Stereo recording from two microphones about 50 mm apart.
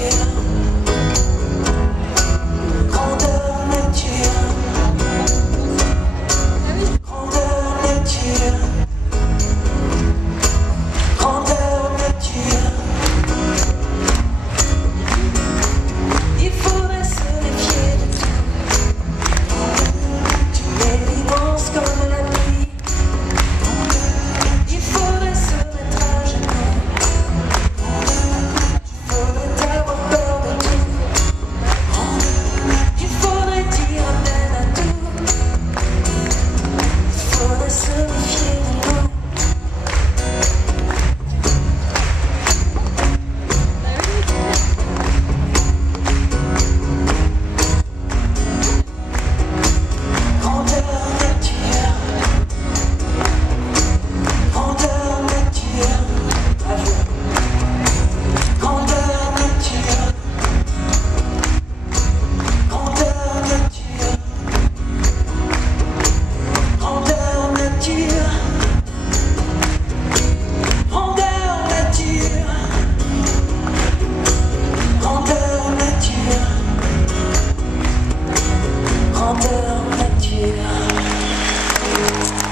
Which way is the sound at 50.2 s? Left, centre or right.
Centre.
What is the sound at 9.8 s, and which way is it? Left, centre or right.
Music, centre.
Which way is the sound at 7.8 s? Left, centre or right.
Centre.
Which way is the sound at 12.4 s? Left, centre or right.
Centre.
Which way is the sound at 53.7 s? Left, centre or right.
Centre.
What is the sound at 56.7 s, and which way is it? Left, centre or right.
Music, centre.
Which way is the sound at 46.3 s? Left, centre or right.
Centre.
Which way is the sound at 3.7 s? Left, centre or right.
Centre.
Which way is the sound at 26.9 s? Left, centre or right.
Centre.